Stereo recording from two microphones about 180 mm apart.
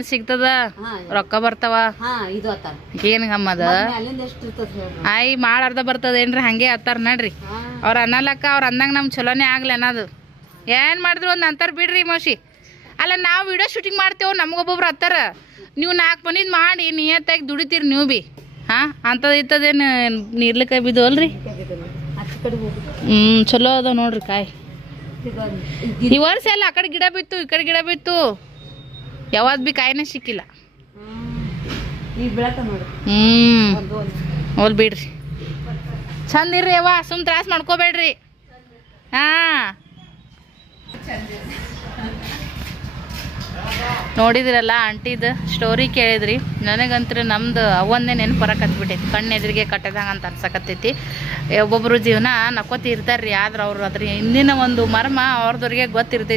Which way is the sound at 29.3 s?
25° left (ahead or behind).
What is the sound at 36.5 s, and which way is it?
A woman's voice, 20° left (ahead or behind).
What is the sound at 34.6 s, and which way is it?
A woman's voice, 20° left (ahead or behind).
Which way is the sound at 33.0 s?
40° left (ahead or behind).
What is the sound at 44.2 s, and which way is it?
Speech, centre (ahead or behind).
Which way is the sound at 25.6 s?
30° left (ahead or behind).